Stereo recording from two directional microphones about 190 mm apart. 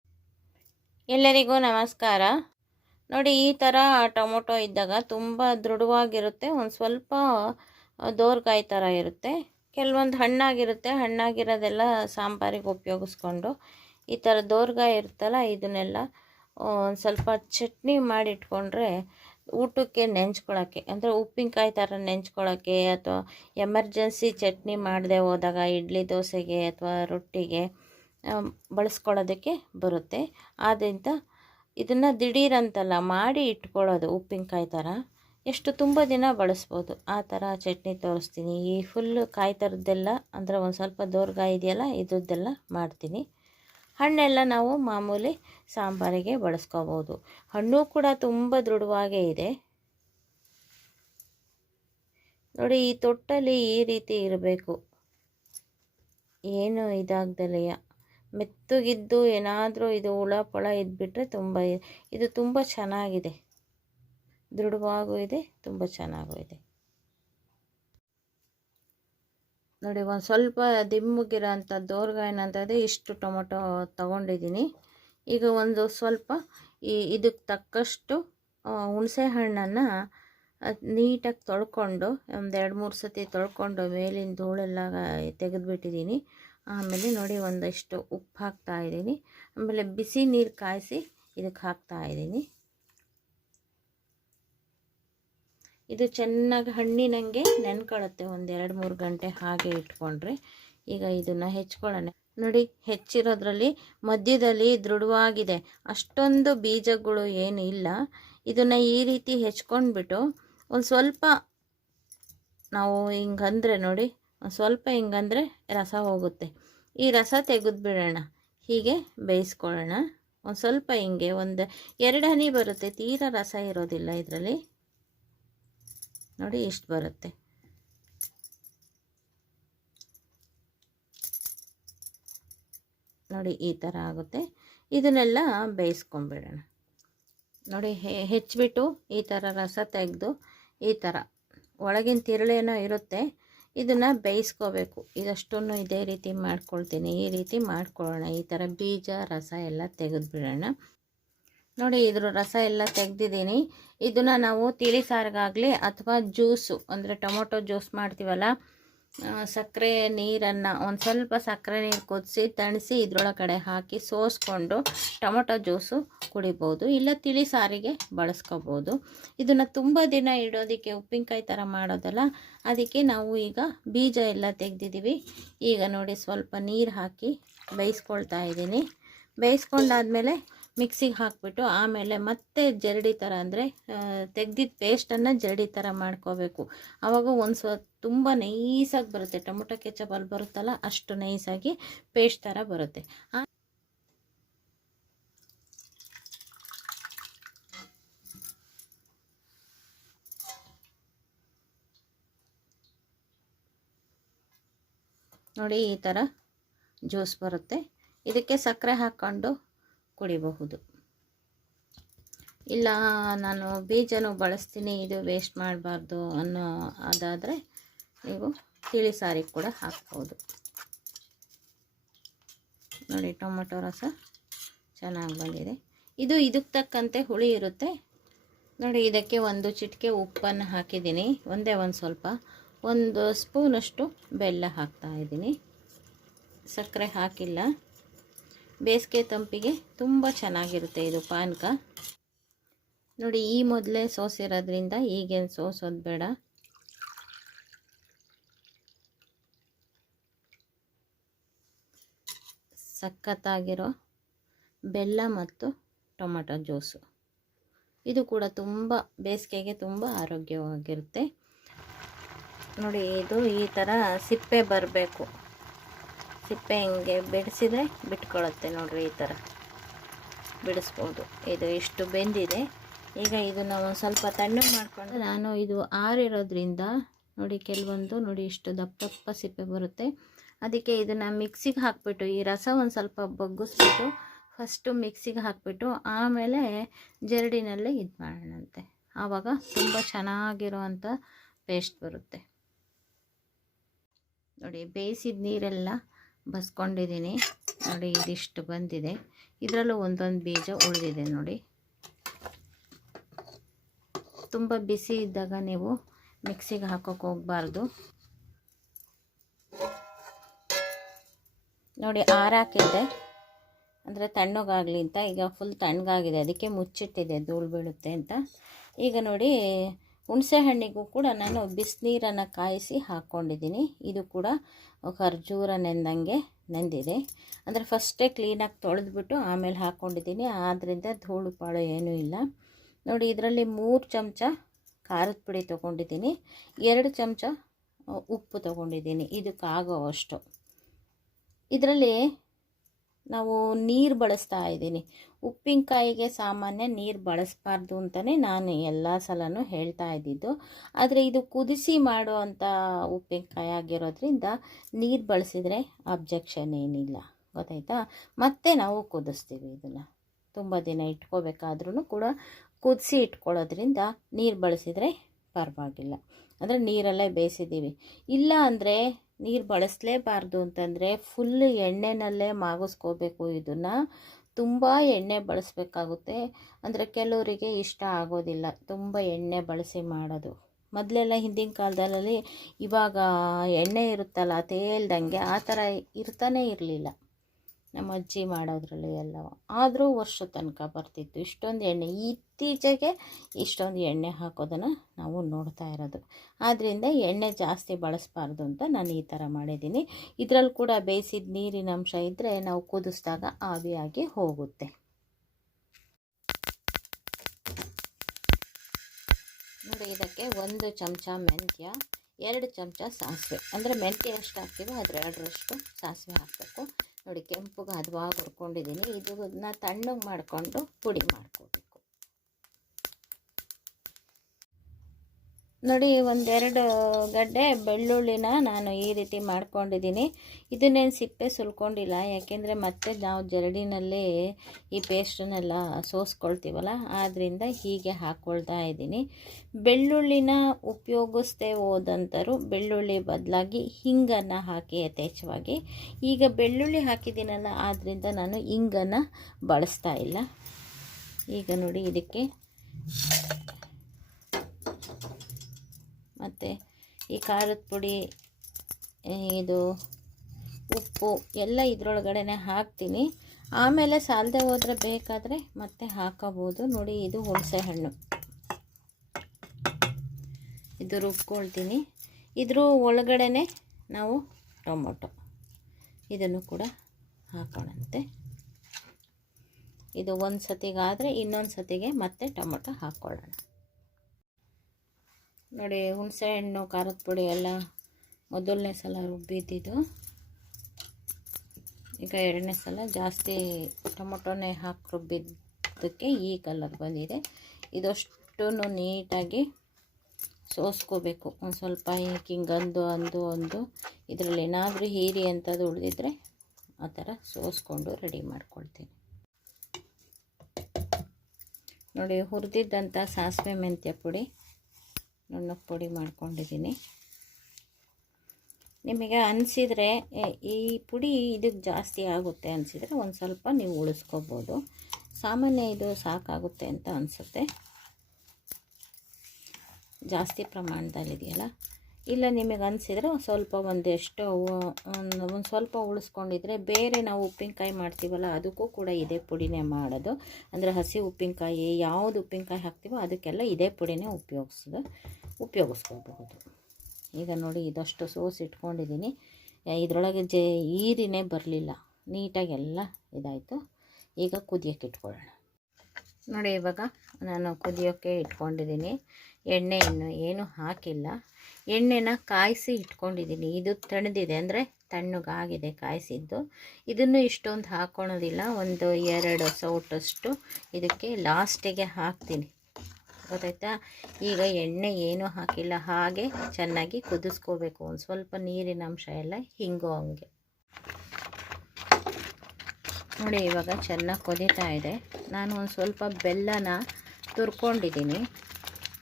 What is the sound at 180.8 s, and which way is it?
Speech, 25° right (ahead or behind).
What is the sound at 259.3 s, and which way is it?
Speech, 30° right (ahead or behind).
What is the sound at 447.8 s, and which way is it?
Speech, 30° left (ahead or behind).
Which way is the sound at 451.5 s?
35° left (ahead or behind).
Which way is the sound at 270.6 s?
10° left (ahead or behind).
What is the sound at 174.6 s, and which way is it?
Speech, 35° right (ahead or behind).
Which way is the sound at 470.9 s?
40° left (ahead or behind).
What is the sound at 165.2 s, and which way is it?
Speech, 5° left (ahead or behind).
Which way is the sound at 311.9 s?
20° left (ahead or behind).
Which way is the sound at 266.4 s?
10° left (ahead or behind).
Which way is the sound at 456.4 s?
25° left (ahead or behind).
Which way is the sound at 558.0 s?
5° left (ahead or behind).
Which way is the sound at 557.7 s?
10° right (ahead or behind).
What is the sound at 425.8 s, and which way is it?
A woman's voice, 20° left (ahead or behind).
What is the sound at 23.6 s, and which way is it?
Speech, 5° right (ahead or behind).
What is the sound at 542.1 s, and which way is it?
Speech, 35° left (ahead or behind).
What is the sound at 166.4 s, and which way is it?
Speech, 20° right (ahead or behind).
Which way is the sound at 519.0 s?
35° left (ahead or behind).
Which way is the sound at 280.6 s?
10° left (ahead or behind).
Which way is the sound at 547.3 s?
25° left (ahead or behind).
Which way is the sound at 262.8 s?
10° left (ahead or behind).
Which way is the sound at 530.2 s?
30° left (ahead or behind).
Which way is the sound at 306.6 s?
10° left (ahead or behind).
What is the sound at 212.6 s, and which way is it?
A woman's voice, 20° right (ahead or behind).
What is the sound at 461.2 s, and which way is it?
Speech, 25° left (ahead or behind).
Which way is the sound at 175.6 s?
25° right (ahead or behind).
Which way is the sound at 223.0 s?
20° right (ahead or behind).